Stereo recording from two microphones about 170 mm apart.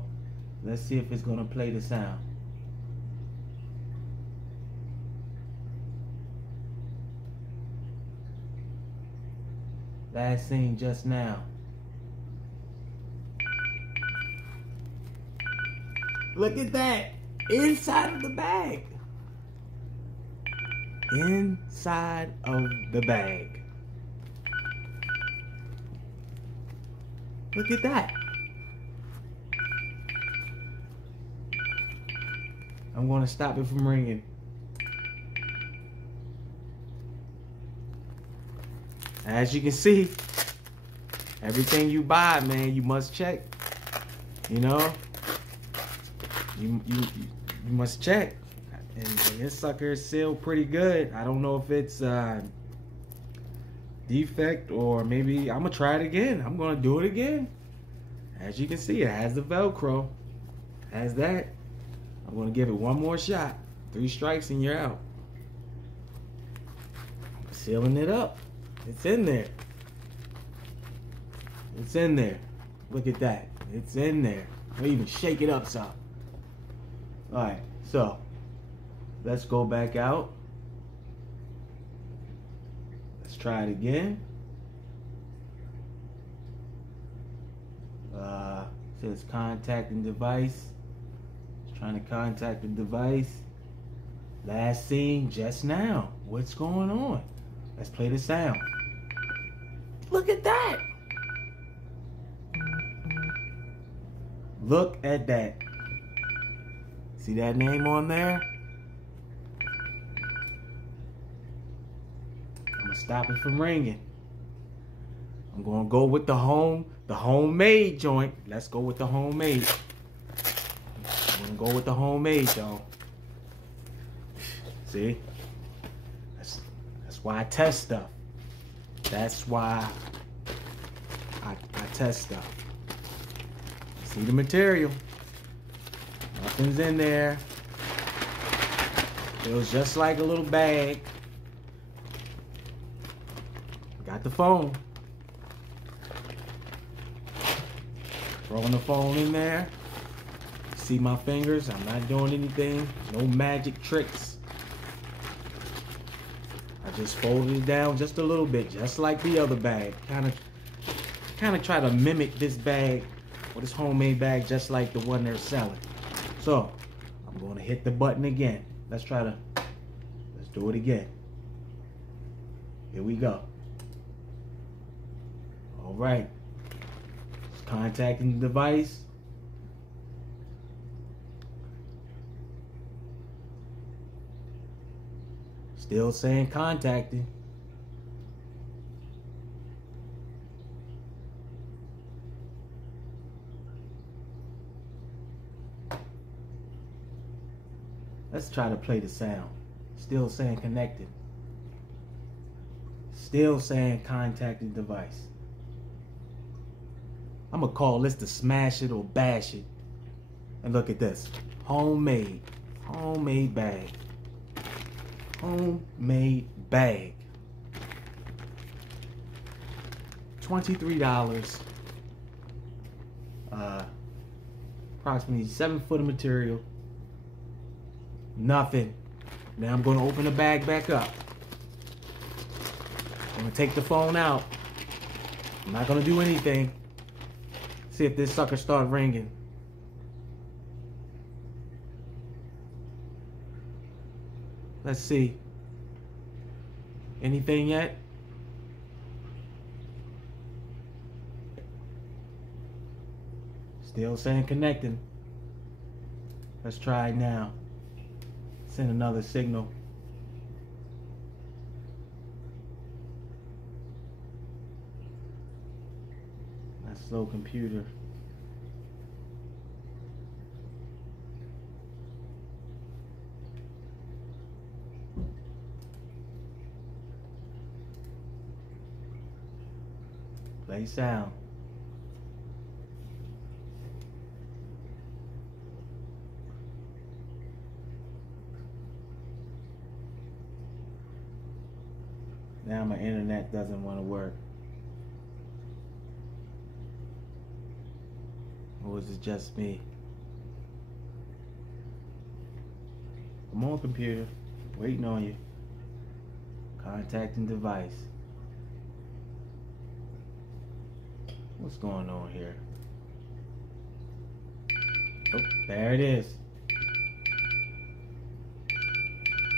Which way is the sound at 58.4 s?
Centre (ahead or behind).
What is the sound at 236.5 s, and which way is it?
Speech, 10° right (ahead or behind).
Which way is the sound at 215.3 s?
5° left (ahead or behind).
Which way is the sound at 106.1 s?
25° left (ahead or behind).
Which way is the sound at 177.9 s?
5° right (ahead or behind).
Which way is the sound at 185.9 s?
10° right (ahead or behind).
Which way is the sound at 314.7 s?
30° left (ahead or behind).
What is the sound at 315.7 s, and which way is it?
Speech, 5° right (ahead or behind).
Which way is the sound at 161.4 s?
5° right (ahead or behind).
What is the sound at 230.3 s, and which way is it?
Speech, 10° right (ahead or behind).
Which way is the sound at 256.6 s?
10° right (ahead or behind).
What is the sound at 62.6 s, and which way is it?
Speech, 5° right (ahead or behind).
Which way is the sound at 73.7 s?
10° right (ahead or behind).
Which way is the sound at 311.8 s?
10° right (ahead or behind).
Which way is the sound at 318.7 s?
35° left (ahead or behind).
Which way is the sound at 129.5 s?
10° right (ahead or behind).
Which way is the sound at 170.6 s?
10° right (ahead or behind).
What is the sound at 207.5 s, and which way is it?
Speech, 5° right (ahead or behind).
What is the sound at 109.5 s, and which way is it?
Telephone dialing, 20° left (ahead or behind).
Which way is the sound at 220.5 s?
10° right (ahead or behind).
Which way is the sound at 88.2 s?
10° right (ahead or behind).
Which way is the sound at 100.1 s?
Centre (ahead or behind).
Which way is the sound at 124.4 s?
10° right (ahead or behind).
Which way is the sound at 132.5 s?
15° left (ahead or behind).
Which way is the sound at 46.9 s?
30° left (ahead or behind).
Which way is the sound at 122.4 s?
25° left (ahead or behind).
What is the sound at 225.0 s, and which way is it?
Speech, 5° right (ahead or behind).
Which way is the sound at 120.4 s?
20° left (ahead or behind).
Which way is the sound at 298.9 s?
5° right (ahead or behind).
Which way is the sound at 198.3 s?
5° right (ahead or behind).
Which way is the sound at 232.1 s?
20° left (ahead or behind).